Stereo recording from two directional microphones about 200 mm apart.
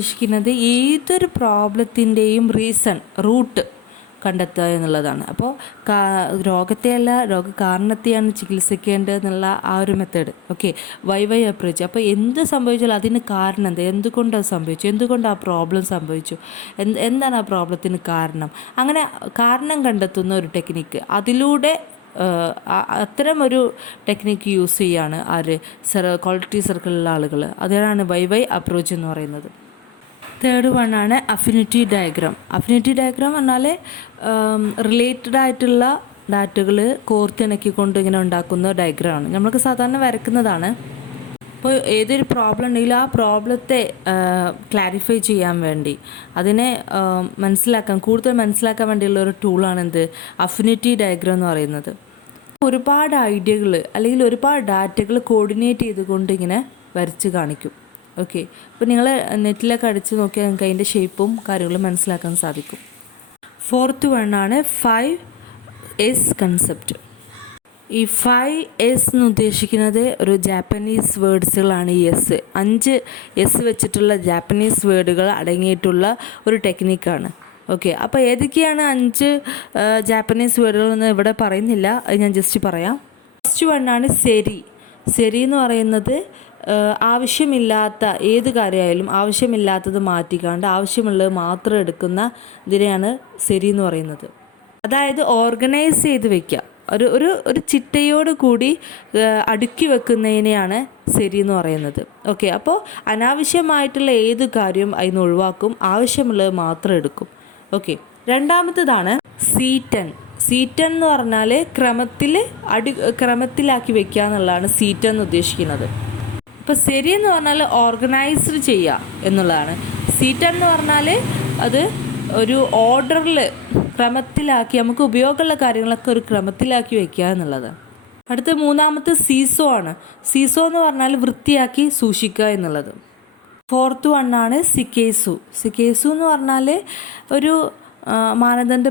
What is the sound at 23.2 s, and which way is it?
A woman's voice, 40° left (ahead or behind).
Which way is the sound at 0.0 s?
40° left (ahead or behind).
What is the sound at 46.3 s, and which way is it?
Speech, 55° left (ahead or behind).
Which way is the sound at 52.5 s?
40° left (ahead or behind).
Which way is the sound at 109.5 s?
45° left (ahead or behind).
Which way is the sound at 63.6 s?
40° left (ahead or behind).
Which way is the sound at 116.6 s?
40° left (ahead or behind).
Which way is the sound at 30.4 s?
55° left (ahead or behind).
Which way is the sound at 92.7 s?
35° left (ahead or behind).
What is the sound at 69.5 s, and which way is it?
Speech, 50° left (ahead or behind).